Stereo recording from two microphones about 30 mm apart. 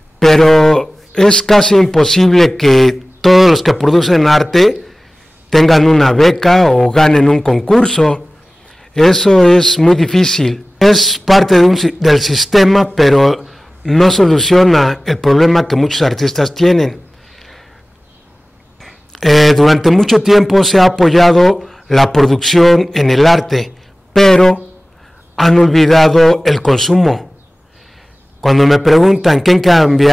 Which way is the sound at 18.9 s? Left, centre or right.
Centre.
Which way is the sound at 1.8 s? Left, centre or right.
Centre.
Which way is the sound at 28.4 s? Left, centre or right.
Centre.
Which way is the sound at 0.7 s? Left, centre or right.
Centre.